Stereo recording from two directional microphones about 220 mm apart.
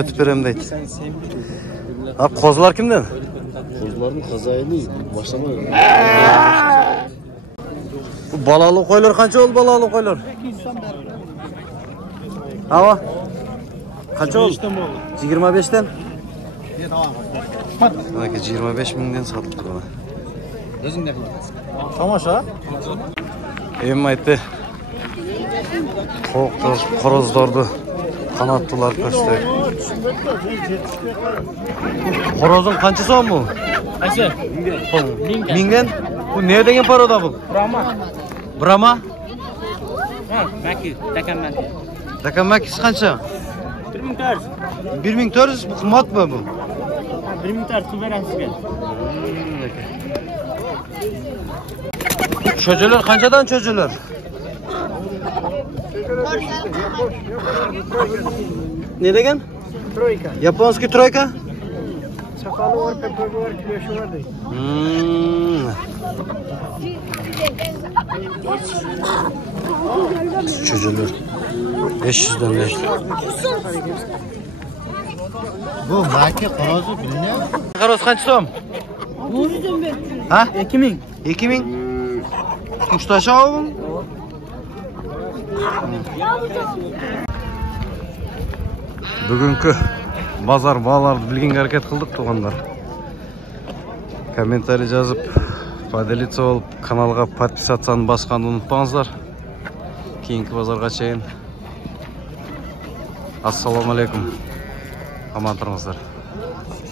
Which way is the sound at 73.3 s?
25° left (ahead or behind).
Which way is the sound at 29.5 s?
30° left (ahead or behind).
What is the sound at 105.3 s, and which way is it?
A man's voice, centre (ahead or behind).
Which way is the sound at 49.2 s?
40° left (ahead or behind).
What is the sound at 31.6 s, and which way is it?
Speech, 40° left (ahead or behind).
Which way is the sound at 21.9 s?
35° left (ahead or behind).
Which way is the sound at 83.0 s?
Centre (ahead or behind).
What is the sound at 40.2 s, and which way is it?
Music, 40° left (ahead or behind).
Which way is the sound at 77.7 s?
5° left (ahead or behind).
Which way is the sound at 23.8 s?
5° left (ahead or behind).